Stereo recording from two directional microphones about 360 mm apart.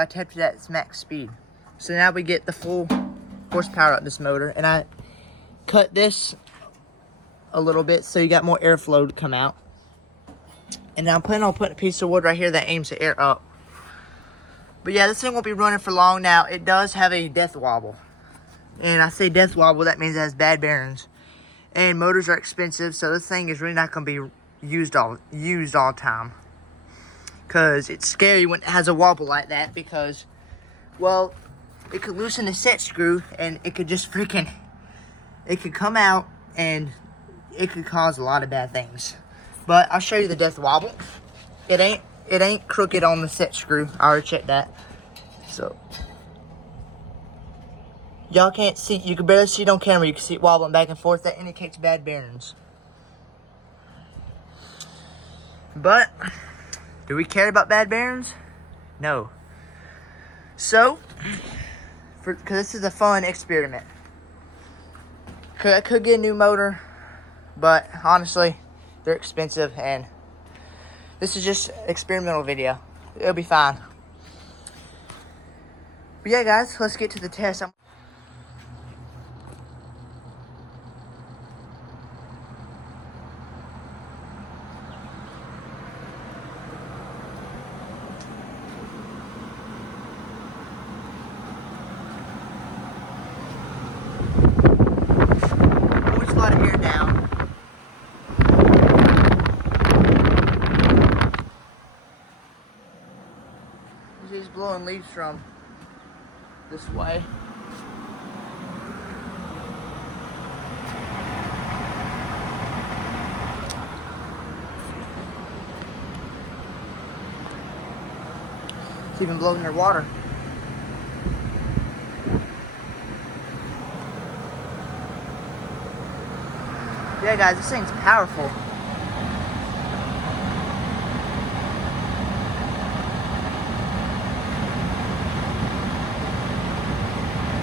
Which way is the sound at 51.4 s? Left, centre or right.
Right.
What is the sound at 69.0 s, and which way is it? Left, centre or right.
Speech, centre.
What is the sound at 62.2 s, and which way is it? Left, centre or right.
A woman's voice, centre.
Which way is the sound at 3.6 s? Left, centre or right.
Centre.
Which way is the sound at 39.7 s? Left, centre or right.
Centre.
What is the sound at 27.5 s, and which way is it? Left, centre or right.
Speech, centre.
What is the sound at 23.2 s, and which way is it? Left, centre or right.
Speech, centre.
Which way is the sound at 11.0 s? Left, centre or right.
Centre.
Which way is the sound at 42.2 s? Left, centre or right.
Centre.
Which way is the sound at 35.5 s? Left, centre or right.
Centre.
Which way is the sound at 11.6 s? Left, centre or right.
Centre.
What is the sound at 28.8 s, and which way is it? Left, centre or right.
Speech, centre.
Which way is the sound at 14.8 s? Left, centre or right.
Centre.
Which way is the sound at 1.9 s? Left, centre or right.
Centre.